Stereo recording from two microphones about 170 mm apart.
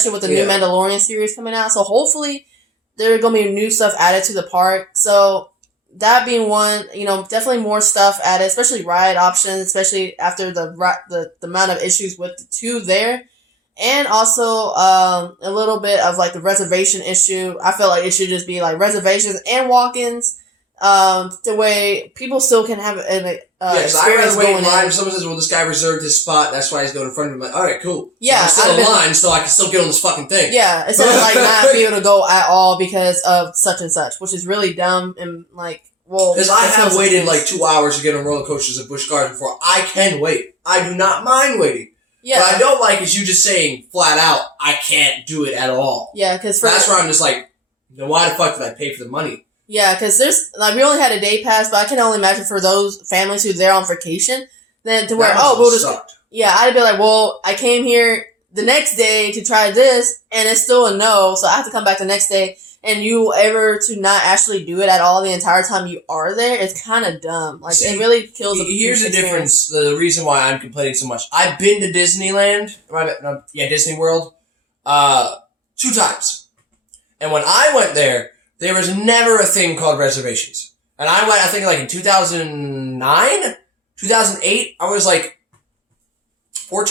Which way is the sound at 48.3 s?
35° right (ahead or behind).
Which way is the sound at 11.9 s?
40° right (ahead or behind).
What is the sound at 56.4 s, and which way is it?
A woman's voice, 20° right (ahead or behind).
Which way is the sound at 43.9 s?
40° right (ahead or behind).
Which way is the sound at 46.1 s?
20° right (ahead or behind).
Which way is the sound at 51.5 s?
20° right (ahead or behind).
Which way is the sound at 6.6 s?
40° right (ahead or behind).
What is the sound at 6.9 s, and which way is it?
Speech, 20° right (ahead or behind).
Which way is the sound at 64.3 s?
20° right (ahead or behind).